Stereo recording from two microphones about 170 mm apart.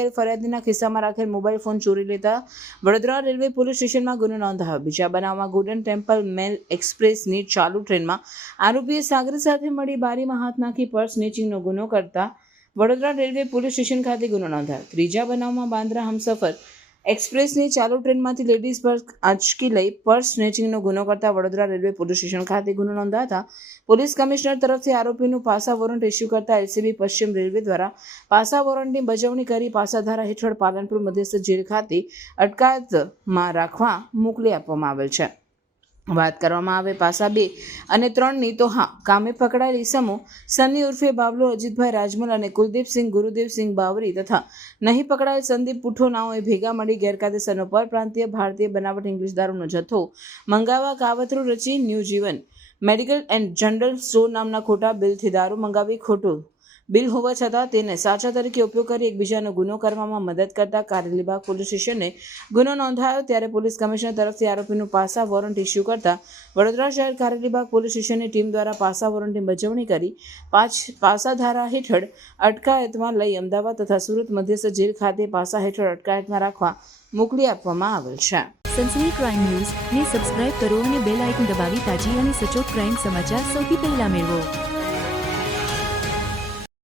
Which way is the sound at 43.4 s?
15° right (ahead or behind).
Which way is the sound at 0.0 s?
15° right (ahead or behind).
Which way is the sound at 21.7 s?
15° right (ahead or behind).